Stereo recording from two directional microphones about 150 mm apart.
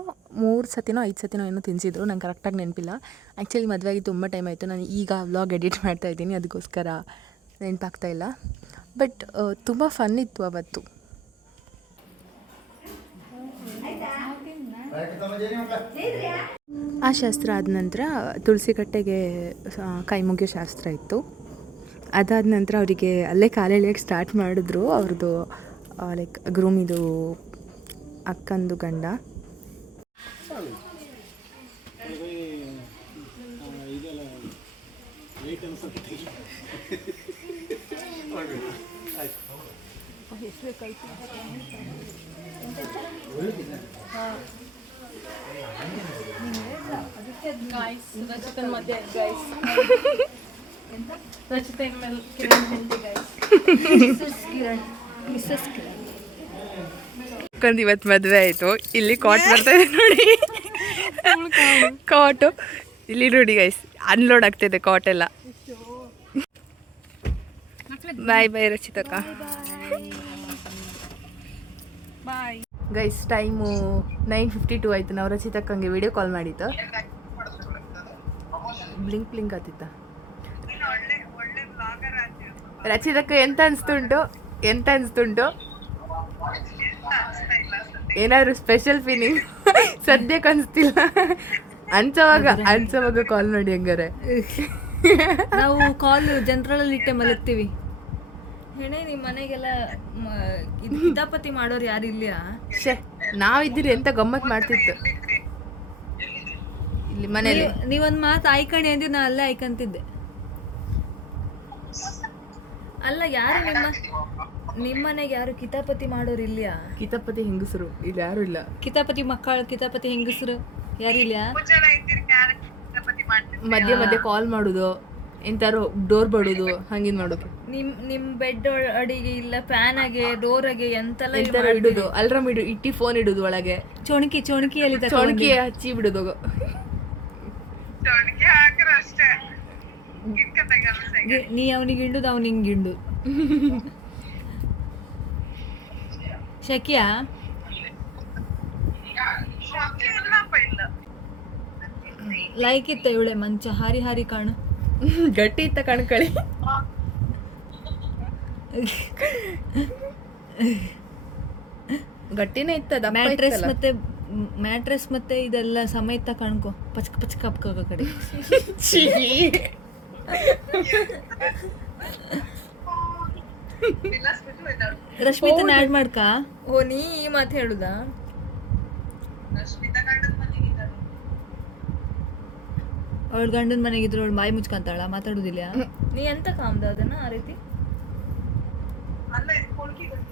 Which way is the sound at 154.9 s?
10° right (ahead or behind).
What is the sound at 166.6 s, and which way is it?
Speech, 50° left (ahead or behind).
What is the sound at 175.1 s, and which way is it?
Speech, 55° left (ahead or behind).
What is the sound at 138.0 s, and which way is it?
A man's voice, 20° left (ahead or behind).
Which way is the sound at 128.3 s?
75° left (ahead or behind).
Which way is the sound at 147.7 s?
25° left (ahead or behind).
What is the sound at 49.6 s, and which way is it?
Speech, 15° left (ahead or behind).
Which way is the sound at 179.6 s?
25° left (ahead or behind).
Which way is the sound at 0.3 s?
15° right (ahead or behind).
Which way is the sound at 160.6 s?
55° left (ahead or behind).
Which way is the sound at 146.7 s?
40° left (ahead or behind).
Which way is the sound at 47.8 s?
30° right (ahead or behind).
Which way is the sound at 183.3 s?
55° left (ahead or behind).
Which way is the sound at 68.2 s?
Centre (ahead or behind).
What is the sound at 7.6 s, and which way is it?
A woman's voice, 20° right (ahead or behind).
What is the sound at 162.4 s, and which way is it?
A woman's voice, 5° right (ahead or behind).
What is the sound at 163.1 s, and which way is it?
A woman's voice, 55° left (ahead or behind).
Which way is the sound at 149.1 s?
20° left (ahead or behind).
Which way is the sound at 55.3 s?
75° left (ahead or behind).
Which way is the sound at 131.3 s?
15° right (ahead or behind).